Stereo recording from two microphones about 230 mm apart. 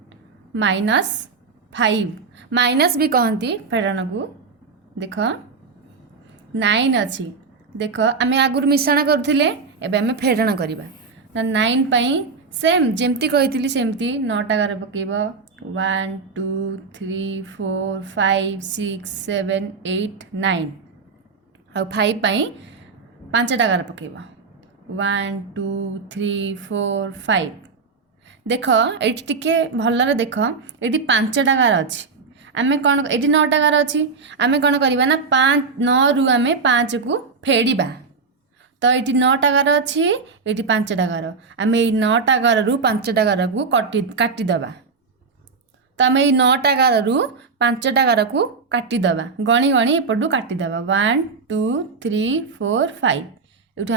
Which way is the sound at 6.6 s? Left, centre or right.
Right.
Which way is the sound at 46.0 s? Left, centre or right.
Right.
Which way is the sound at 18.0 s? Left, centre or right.
Right.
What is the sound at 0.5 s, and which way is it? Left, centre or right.
A woman's voice, right.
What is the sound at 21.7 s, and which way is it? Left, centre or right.
A woman's voice, right.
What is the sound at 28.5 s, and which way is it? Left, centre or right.
A woman's voice, right.